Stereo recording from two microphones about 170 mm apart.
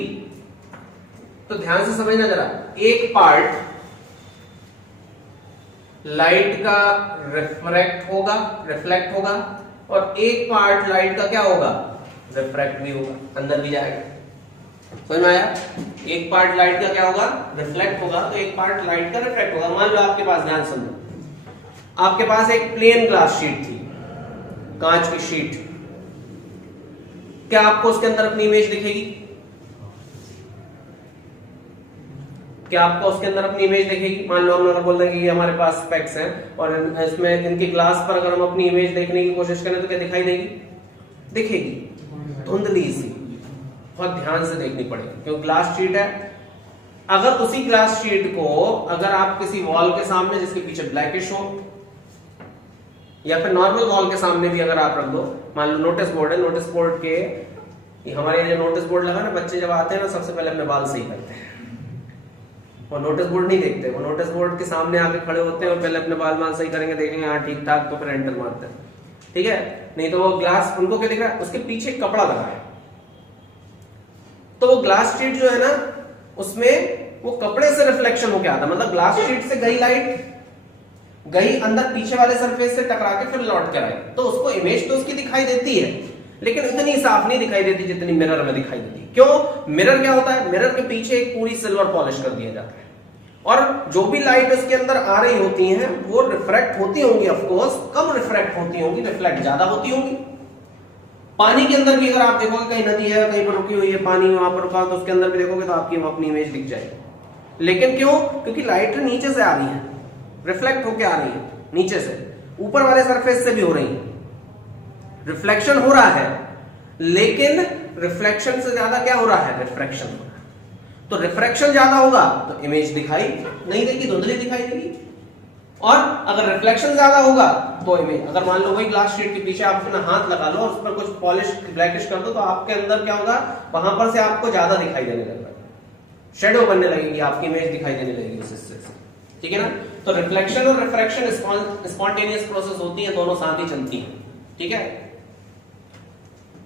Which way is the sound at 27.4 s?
15° left (ahead or behind).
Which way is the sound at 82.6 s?
25° left (ahead or behind).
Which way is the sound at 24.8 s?
20° left (ahead or behind).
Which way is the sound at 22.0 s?
15° left (ahead or behind).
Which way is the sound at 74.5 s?
15° left (ahead or behind).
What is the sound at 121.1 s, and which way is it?
A man's voice, 10° left (ahead or behind).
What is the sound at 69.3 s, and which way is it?
A man's voice, 15° left (ahead or behind).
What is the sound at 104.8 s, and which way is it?
A man's voice, 10° left (ahead or behind).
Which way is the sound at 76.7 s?
15° left (ahead or behind).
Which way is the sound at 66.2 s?
5° left (ahead or behind).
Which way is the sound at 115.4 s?
10° left (ahead or behind).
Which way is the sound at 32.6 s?
15° left (ahead or behind).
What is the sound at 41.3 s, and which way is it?
A man's voice, 15° left (ahead or behind).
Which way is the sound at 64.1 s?
15° left (ahead or behind).